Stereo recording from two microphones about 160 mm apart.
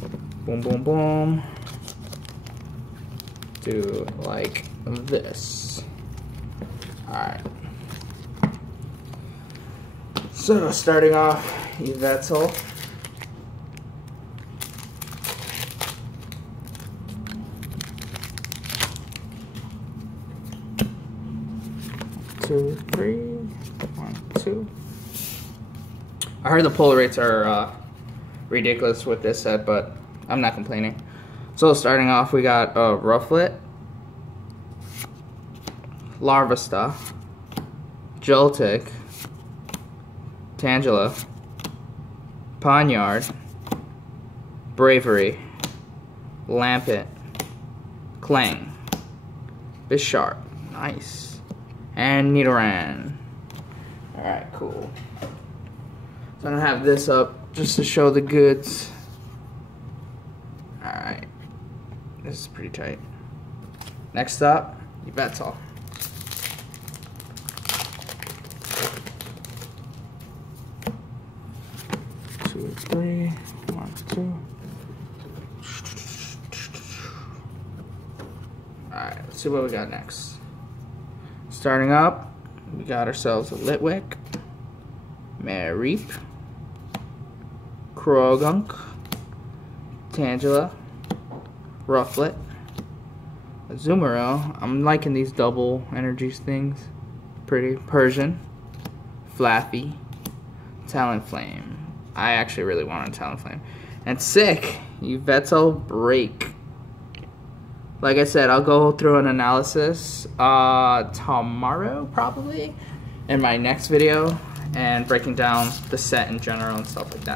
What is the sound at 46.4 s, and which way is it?
Speech, 5° left (ahead or behind).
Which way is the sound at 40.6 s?
5° left (ahead or behind).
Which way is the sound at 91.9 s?
5° left (ahead or behind).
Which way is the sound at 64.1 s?
15° left (ahead or behind).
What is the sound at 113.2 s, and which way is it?
Speech, 40° left (ahead or behind).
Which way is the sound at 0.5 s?
20° left (ahead or behind).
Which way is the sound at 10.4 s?
15° left (ahead or behind).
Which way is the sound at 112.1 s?
25° left (ahead or behind).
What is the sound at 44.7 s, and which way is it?
Speech, 5° left (ahead or behind).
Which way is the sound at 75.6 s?
5° left (ahead or behind).